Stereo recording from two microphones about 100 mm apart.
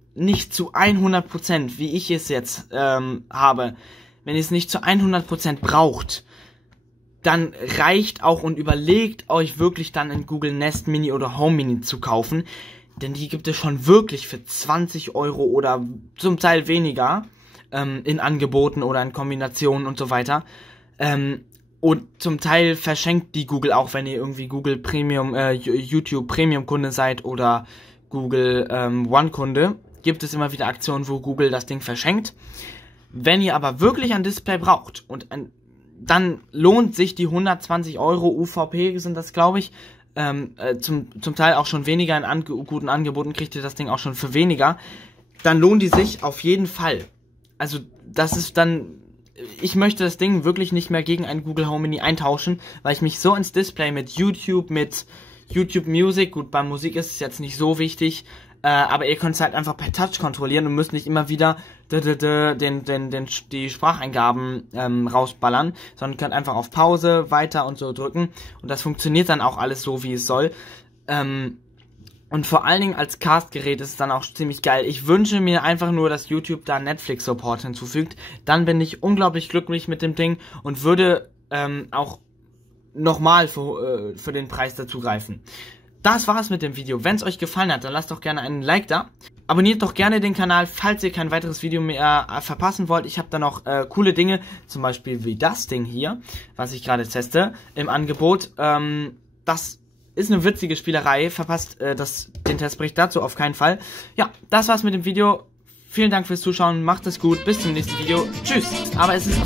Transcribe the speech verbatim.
nicht zu hundert Prozent, wie ich es jetzt ähm, habe, wenn ihr es nicht zu hundert Prozent braucht, dann reicht auch und überlegt euch wirklich dann ein Google Nest Mini oder Home Mini zu kaufen, denn die gibt es schon wirklich für zwanzig Euro oder zum Teil weniger ähm, in Angeboten oder in Kombinationen und so weiter. Ähm, und zum Teil verschenkt die Google auch, wenn ihr irgendwie Google Premium, äh, YouTube Premium Kunde seid oder Google ähm, One Kunde, gibt es immer wieder Aktionen, wo Google das Ding verschenkt. Wenn ihr aber wirklich ein Display braucht und ein, dann lohnt sich die hundertzwanzig Euro U V P, sind das glaube ich, ähm, äh, zum, zum Teil auch schon weniger, in an guten Angeboten kriegt ihr das Ding auch schon für weniger, dann lohnt die sich auf jeden Fall. Also das ist dann, ich möchte das Ding wirklich nicht mehr gegen ein Google Home Mini eintauschen, weil ich mich so ins Display mit YouTube, mit YouTube Music, gut, bei Musik ist es jetzt nicht so wichtig, äh, aber ihr könnt es halt einfach per Touch kontrollieren und müsst nicht immer wieder den, den, den, die Spracheingaben ähm, rausballern, sondern könnt einfach auf Pause, weiter und so drücken und das funktioniert dann auch alles so, wie es soll. Ähm, und vor allen Dingen als Cast-Gerät ist es dann auch ziemlich geil. Ich wünsche mir einfach nur, dass YouTube da Netflix-Support hinzufügt. Dann bin ich unglaublich glücklich mit dem Ding und würde ähm, auch nochmal für, äh, für den Preis dazugreifen. Das war's mit dem Video. Wenn es euch gefallen hat, dann lasst doch gerne einen Like da. Abonniert doch gerne den Kanal, falls ihr kein weiteres Video mehr äh, verpassen wollt. Ich habe da noch äh, coole Dinge, zum Beispiel wie das Ding hier, was ich gerade teste, im Angebot. Ähm, das ist eine witzige Spielerei. Verpasst äh, das, den Testbericht dazu auf keinen Fall. Ja, das war's mit dem Video. Vielen Dank fürs Zuschauen. Macht es gut. Bis zum nächsten Video. Tschüss. Aber es ist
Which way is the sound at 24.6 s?
10° left (ahead or behind).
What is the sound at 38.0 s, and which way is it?
Speech, 20° right (ahead or behind).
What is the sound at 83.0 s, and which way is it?
Speech, 35° right (ahead or behind).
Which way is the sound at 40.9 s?
30° left (ahead or behind).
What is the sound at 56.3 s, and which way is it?
Speech, 15° right (ahead or behind).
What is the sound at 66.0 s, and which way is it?
Speech, 30° left (ahead or behind).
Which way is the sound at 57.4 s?
15° left (ahead or behind).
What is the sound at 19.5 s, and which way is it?
Speech, 15° right (ahead or behind).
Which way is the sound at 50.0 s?
Centre (ahead or behind).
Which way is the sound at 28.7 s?
20° left (ahead or behind).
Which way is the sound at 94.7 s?
40° left (ahead or behind).